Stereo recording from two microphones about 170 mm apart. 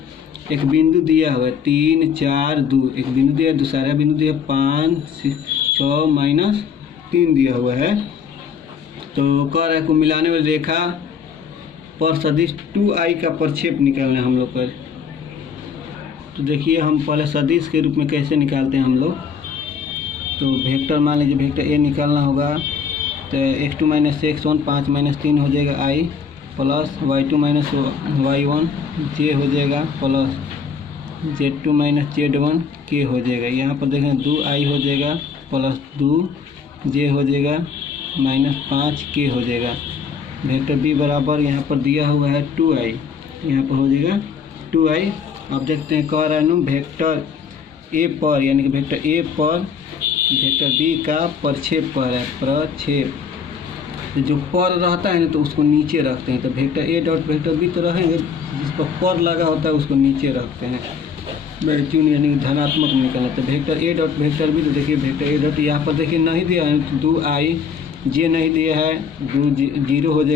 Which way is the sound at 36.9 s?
55° right (ahead or behind).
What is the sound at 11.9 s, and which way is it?
Speech, 70° right (ahead or behind).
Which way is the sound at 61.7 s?
50° right (ahead or behind).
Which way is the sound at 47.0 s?
50° right (ahead or behind).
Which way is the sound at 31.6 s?
50° right (ahead or behind).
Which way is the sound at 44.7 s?
75° right (ahead or behind).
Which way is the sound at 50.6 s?
55° right (ahead or behind).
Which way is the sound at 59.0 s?
60° right (ahead or behind).